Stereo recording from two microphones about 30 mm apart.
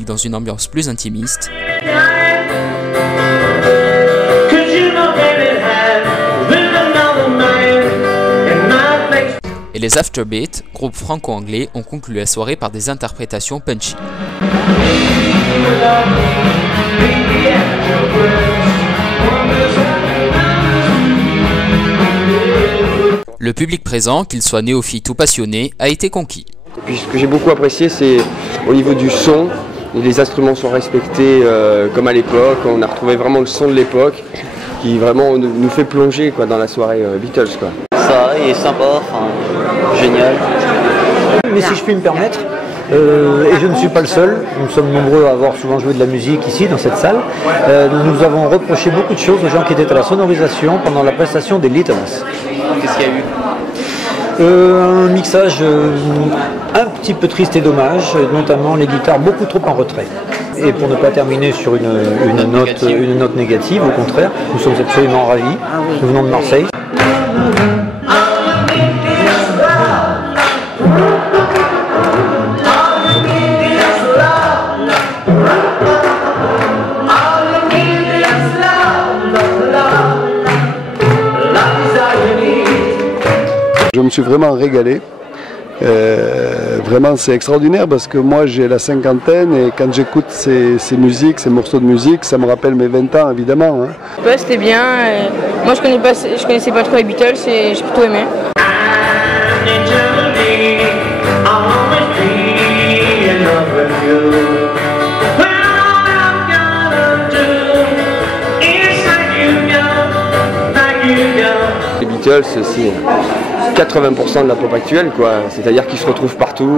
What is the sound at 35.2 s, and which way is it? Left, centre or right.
A man's voice, right.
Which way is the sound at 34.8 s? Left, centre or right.
Right.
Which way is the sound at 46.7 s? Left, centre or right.
Right.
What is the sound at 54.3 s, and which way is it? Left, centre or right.
A man's voice, right.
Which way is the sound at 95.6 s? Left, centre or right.
Right.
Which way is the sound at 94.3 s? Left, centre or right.
Right.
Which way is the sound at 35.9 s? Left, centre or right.
Right.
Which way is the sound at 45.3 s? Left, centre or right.
Right.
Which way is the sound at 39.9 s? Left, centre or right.
Right.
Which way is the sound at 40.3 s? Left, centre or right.
Centre.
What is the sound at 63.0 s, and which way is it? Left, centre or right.
A man's voice, right.